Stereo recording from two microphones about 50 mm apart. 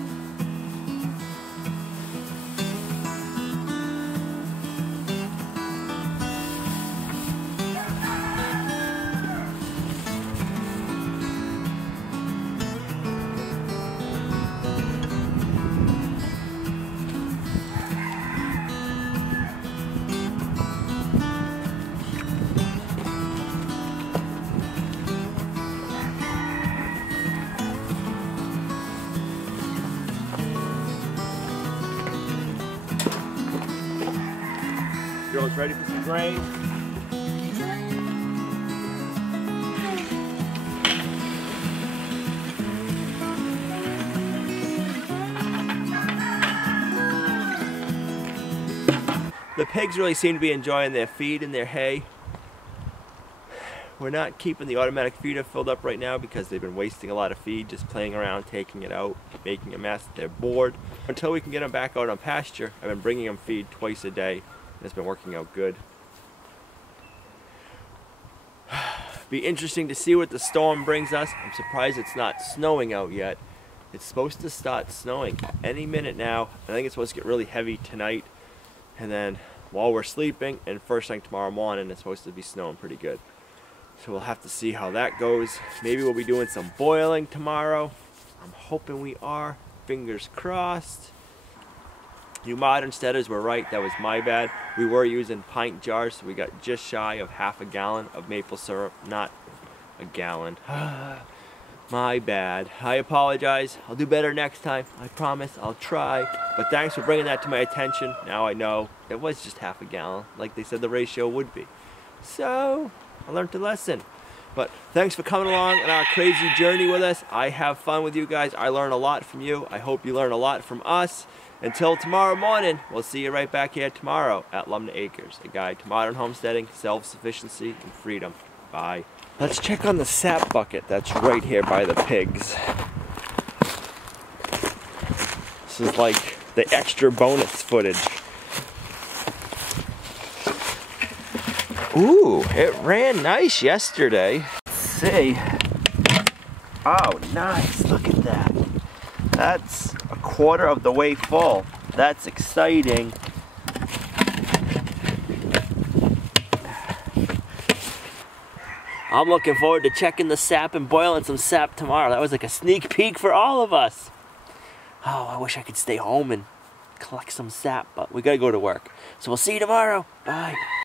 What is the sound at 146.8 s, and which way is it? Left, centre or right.
Speech, centre.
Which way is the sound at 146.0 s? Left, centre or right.
Centre.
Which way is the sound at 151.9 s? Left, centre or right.
Centre.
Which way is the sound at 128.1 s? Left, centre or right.
Centre.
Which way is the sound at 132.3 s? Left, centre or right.
Left.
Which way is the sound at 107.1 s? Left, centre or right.
Centre.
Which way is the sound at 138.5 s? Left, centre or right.
Right.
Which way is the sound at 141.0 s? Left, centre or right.
Left.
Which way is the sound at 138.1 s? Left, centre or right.
Right.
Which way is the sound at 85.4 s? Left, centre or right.
Centre.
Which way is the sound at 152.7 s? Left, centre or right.
Right.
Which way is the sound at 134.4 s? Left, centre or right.
Right.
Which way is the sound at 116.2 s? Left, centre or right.
Right.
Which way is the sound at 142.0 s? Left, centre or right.
Centre.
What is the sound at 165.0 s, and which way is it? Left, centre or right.
Speech, centre.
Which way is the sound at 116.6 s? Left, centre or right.
Right.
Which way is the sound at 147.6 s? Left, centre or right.
Right.